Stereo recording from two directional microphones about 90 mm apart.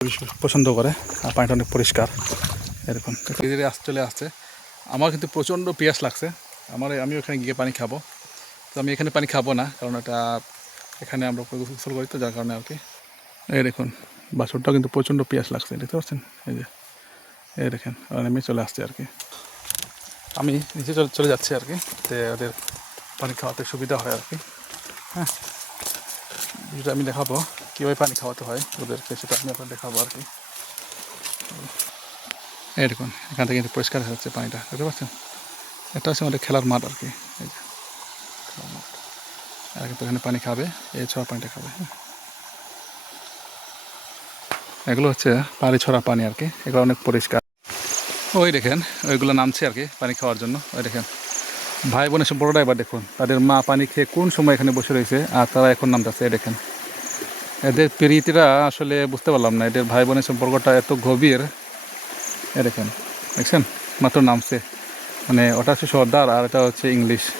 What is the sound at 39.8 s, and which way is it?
Speech, centre (ahead or behind).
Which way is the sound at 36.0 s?
Centre (ahead or behind).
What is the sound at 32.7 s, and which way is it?
Speech, 5° left (ahead or behind).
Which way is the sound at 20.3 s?
Centre (ahead or behind).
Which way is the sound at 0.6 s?
40° left (ahead or behind).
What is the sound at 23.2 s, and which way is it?
Speech, centre (ahead or behind).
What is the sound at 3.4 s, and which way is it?
Speech, 5° right (ahead or behind).